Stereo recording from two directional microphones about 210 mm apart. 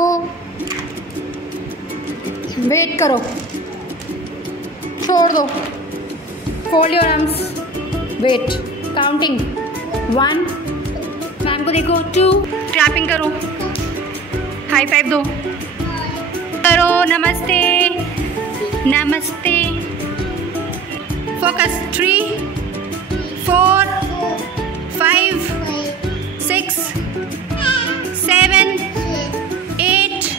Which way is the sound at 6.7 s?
25° left (ahead or behind).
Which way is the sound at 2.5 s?
15° left (ahead or behind).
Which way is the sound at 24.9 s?
10° right (ahead or behind).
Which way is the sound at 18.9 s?
10° left (ahead or behind).